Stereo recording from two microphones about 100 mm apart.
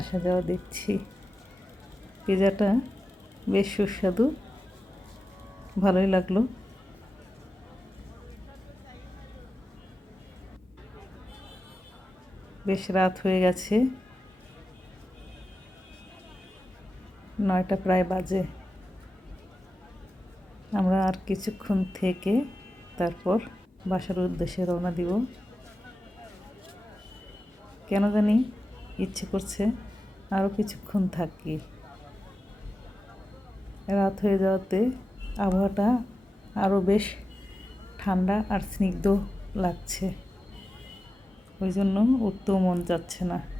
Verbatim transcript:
আসা যাওয়া দেখছি। পিজাটা বেশ সুস্বাদু, ভালোই লাগলো। বেশ রাত হয়ে গেছে, নয়টা প্রায় বাজে। আমরা আর কিছুক্ষণ থেকে তারপর বাসার উদ্দেশ্যে রওনা দিব। কেন জানি ইচ্ছে করছে আরও কিছুক্ষণ থাকি। রাত হয়ে যাওয়াতে আবহাওয়াটা আরও বেশ ঠান্ডা আর স্নিগ্ধ লাগছে, ওই জন্য উঠতেও মন যাচ্ছে না।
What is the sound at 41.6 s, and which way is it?
A woman's voice, 5° left (ahead or behind).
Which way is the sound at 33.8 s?
5° left (ahead or behind).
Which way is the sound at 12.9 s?
10° left (ahead or behind).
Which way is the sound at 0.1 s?
25° left (ahead or behind).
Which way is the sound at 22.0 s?
10° left (ahead or behind).